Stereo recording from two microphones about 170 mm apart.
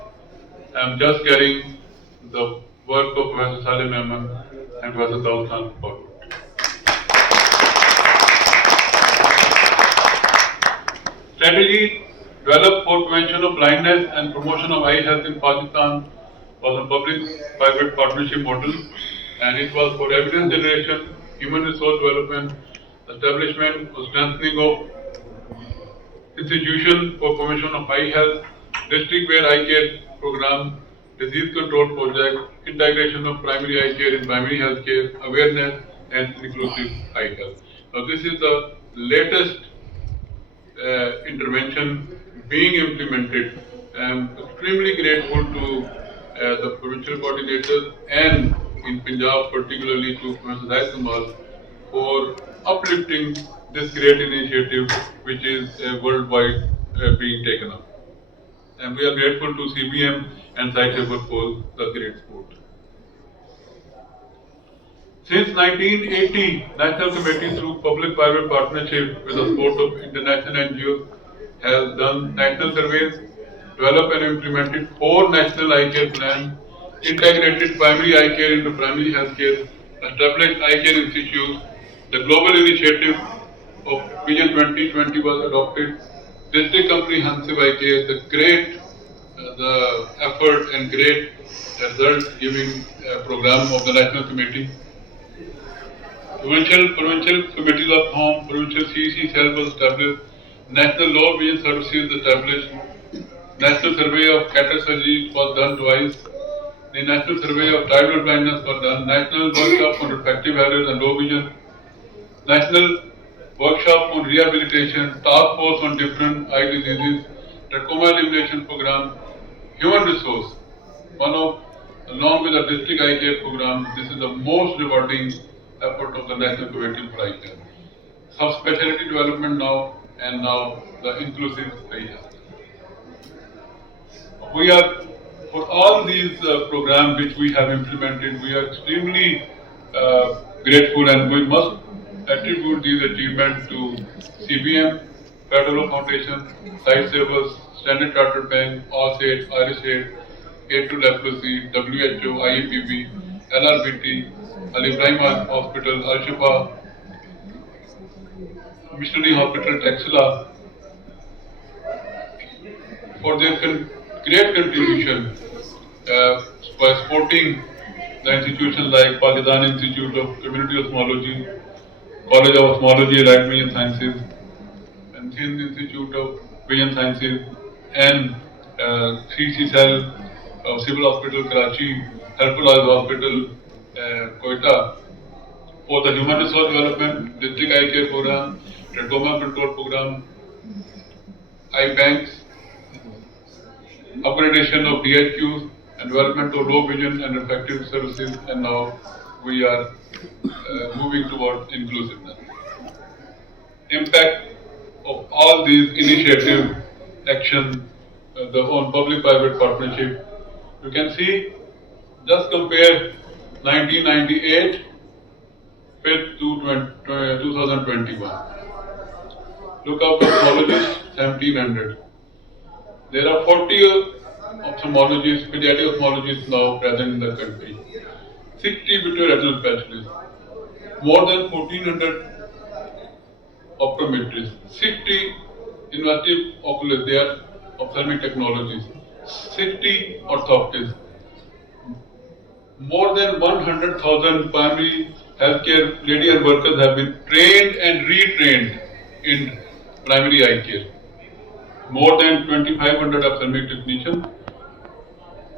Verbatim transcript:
I'm just getting the work of Professor Salim Ahmed and Professor Dawood Khan forward. Strategy developed for prevention of blindness and promotion of eye health in Pakistan was a public-private partnership model, and it was for evidence generation, human resource development, establishment or strengthening of institution for promotion of eye health, district-wide eye care program, disease control project, integration of primary eye care in primary health care, awareness and inclusive eye health. Now this is the latest uh, intervention being implemented. I am extremely grateful to uh, the provincial coordinators and in Punjab particularly to Professor Zahid Kamal for uplifting this great initiative which is uh, worldwide uh, being taken up. And we are grateful to C B M and Scientific for the great support. Since nineteen eighty, National Committee through public-private partnership with the support of international N G Os has done national surveys, developed and implemented four national eye care plans, integrated primary eye care into primary health care, established eye care institutes. The global initiative of Vision twenty twenty was adopted. District comprehensive eye care, the great uh, the effort and great results giving uh, program of the National Committee. Provincial, provincial committees of home, provincial C E C cell was established, National Low Vision Services established, National Survey of cataract surgery was done twice, the National Survey of tidal blindness was done, National Workshop on refractive errors and low vision, National Workshop on rehabilitation, task force on different eye diseases, trachoma elimination program, human resource, one of, along with the district eye care program, this is the most rewarding effort of the National Committee for Eye Care. Subspecialty development now, and now the inclusive eye health. We are, for all these uh, programs which we have implemented, we are extremely uh, grateful, and we must attribute these achievements to C B M, Federal Foundation, Sightsavers, Standard Chartered Bank, O S A I D, Irish Aid, Aid to Leprosy, W H O, I E P B, L R B T, Al Ibrahim Hospital, Al Shifa, Missionary Hospital, Texila, for their con great contribution uh, by supporting the institutions like Pakistan Institute of Community Ophthalmology, College of Ophthalmology, Allied Vision Sciences, and Sindh Institute of Vision Sciences, and uh, C C Cell of Civil Hospital, Karachi, Hercules Hospital, uh, Quetta, for the Human Resource Development, District Eye Care Program, Trachoma Control Program, eye banks, upgradation of D H Qs, and development of low vision and refractive services, and now we are uh, moving towards inclusiveness. Impact of all these initiative action, uh, the on public-private partnership, you can see, just compare nineteen ninety-eight with two thousand twenty-one. Look up ophthalmologists, seventeen hundred. There are forty ophthalmologists, pediatric ophthalmologists now present in the country. sixty vitreoretinal specialists, more than fourteen hundred optometrists, sixty innovative oculists, they are ophthalmic technologies, sixty orthoptists, more than one hundred thousand primary healthcare lady and workers have been trained and retrained in primary eye care. More than twenty-five hundred ophthalmic technicians,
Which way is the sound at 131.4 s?
90° left.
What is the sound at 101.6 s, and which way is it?
A man's voice, 90° left.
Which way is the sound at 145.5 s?
90° left.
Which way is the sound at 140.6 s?
75° left (ahead or behind).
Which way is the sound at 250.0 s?
70° left (ahead or behind).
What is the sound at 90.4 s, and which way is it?
A man's voice, 90° left.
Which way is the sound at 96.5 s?
90° left.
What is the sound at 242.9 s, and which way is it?
A man's voice, 90° left.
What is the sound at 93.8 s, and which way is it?
A man's voice, 90° left.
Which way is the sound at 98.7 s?
90° left.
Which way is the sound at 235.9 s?
90° left.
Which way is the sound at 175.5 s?
80° left.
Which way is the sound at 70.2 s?
90° left.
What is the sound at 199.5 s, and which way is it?
A man's voice, 90° left.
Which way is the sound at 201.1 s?
90° left.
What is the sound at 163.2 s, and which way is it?
A man's voice, 70° left (ahead or behind).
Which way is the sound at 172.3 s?
90° left.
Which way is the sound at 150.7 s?
75° left (ahead or behind).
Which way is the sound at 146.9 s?
85° left.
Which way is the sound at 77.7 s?
90° left.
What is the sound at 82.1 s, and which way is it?
A man's voice, 90° left.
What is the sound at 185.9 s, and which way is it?
A man's voice, 85° left.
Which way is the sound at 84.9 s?
90° left.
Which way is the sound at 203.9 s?
90° left.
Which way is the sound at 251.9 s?
85° left.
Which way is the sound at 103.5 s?
90° left.